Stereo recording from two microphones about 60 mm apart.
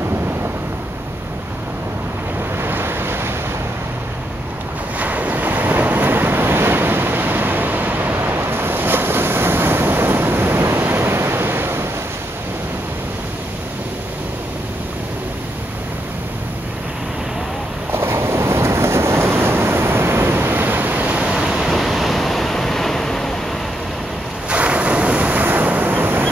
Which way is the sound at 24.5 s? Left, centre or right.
Right.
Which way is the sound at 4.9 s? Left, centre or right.
Right.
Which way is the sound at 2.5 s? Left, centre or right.
Right.